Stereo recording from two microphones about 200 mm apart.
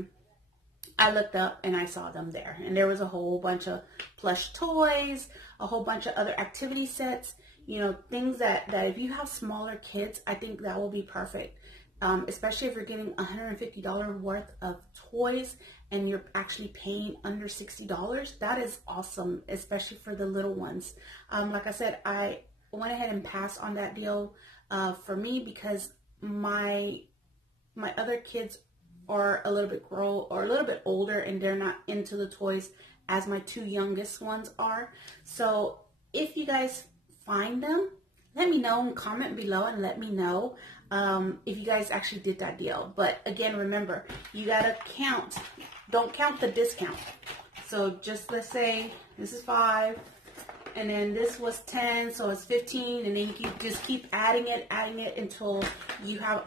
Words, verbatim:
I looked up and I saw them there. And there was a whole bunch of plush toys, a whole bunch of other activity sets, you know, things that, that if you have smaller kids, I think that will be perfect. Um, especially if you're getting one hundred fifty dollars worth of toys and you're actually paying under sixty dollars. That is awesome, especially for the little ones. Um, like I said, I went ahead and passed on that deal uh, for me because my my other kids are a little bit grown or a little bit older and they're not into the toys as my two youngest ones are. So if you guys find them, let me know and comment below and let me know um, if you guys actually did that deal. But again, remember, you gotta count. Don't count the discount. So just let's say this is five, and then this was ten, so it's fifteen, and then you can just keep adding it, adding it until you have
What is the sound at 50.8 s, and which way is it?
Speech, 15° right (ahead or behind).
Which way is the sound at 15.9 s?
15° right (ahead or behind).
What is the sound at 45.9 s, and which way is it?
Speech, 15° right (ahead or behind).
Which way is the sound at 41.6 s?
15° right (ahead or behind).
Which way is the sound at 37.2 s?
15° right (ahead or behind).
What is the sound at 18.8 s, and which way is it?
A woman's voice, 15° right (ahead or behind).